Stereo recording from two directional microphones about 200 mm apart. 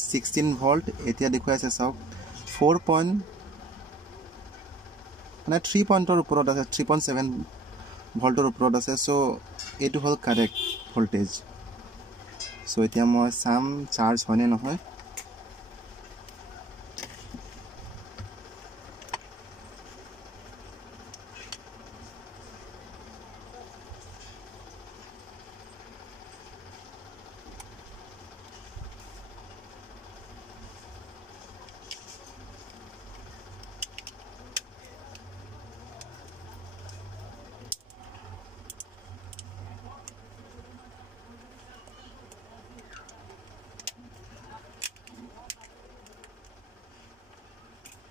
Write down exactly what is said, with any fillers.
sixteen vault এতিয়া দেখুৱাইছে চাওক ফ'ৰ পইণ্ট মানে থ্ৰী পইণ্টৰ ওপৰত আছে থ্ৰী পইণ্ট ছেভেন ভল্টৰ ওপৰত আছে সো এইটো হল কাৰেক্ট ভল্টেজ সো এতিয়া মই চাম চাৰ্জ হয়নে নহয়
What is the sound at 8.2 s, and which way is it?
Speech, 20° right (ahead or behind).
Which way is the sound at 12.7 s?
20° right (ahead or behind).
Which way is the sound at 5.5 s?
20° right (ahead or behind).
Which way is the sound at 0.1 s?
20° right (ahead or behind).